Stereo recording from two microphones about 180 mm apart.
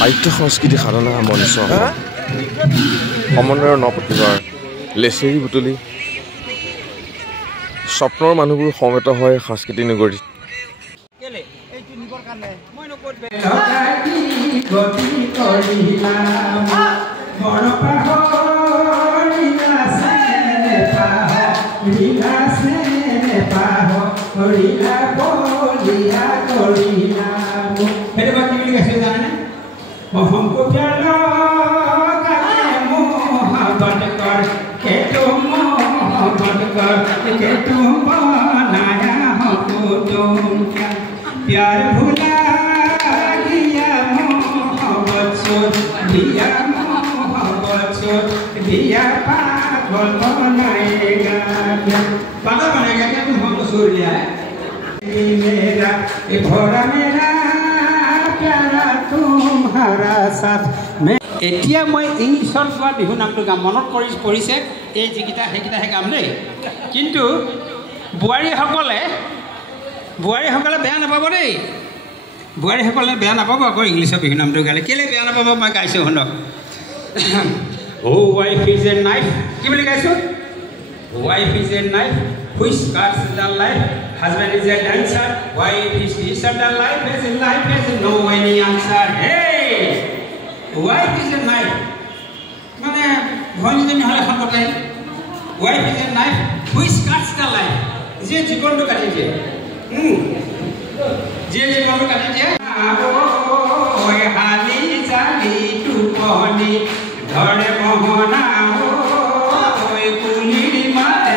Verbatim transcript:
সাহিত্য সংস্কৃতি সাধনা মঞ্চ সমন্বয়ৰ নপ্ৰতিভাৰ লেচেৰি বুটলি স্বপ্নৰ মানুহবোৰ সমবেত হয় সাংস্কৃতিক নগৰীত। हमको प्याला गाने मोहब्बत कर के तो मोहब्बत कर के तुम बनाया हमको तुम क्या प्यार भुला दिया मोहब्बत छोड़ दिया मोहब्बत छोड़ दिया पागल बनाएगा पागल बनाएगा क्या तुम हमको छोड़ लिया है मेरा ये भोरा मेरा प्यारा तुम्हारा साथ में एतिया मैं এই সরবা বিহু নামটো গাম মনত কৰি পৰিছে এই যিকিটা হেকিটা হে গাম দেই কিন্তু বুৱাৰী সকলে বুৱাৰী সকলে বেয়া নাপাব দেই বুৱাৰী সকলে বেয়া নাপাব আকৌ ইংলিশৰ বিহু নামটো গালে কেলে বেয়া নাপাব মই গাইছো শুনক ও ওয়াইফ ইজ এ নাইফ কি বুলি গাইছো wife is a knife which Katz the life husband is a dancer wife is this and the life is a life has no any answer hey wife is a knife mane bhoni jeni hale khato kai wife is a knife which cuts the life je jibon to kati je hm je jibon to kati je oi hali jali tu poni dhore mohona oi kulir mate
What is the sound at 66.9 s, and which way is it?
A man's voice, 20° right (ahead or behind).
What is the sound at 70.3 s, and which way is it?
A man's voice, 25° left (ahead or behind).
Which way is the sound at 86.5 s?
65° left (ahead or behind).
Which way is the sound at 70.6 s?
45° left (ahead or behind).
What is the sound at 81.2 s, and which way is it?
A man's voice, 70° left (ahead or behind).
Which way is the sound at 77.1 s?
70° left (ahead or behind).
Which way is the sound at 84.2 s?
65° left (ahead or behind).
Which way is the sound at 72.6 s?
70° left (ahead or behind).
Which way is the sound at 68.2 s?
Centre (ahead or behind).